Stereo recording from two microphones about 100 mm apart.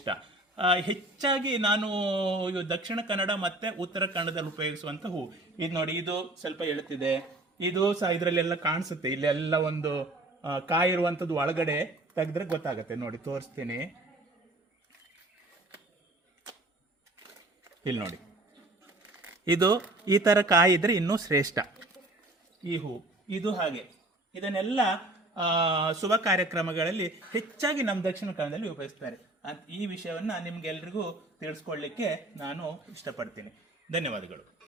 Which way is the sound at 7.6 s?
35° right (ahead or behind).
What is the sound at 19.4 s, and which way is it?
A man's voice, 45° right (ahead or behind).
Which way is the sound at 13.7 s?
15° right (ahead or behind).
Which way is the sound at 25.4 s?
55° right (ahead or behind).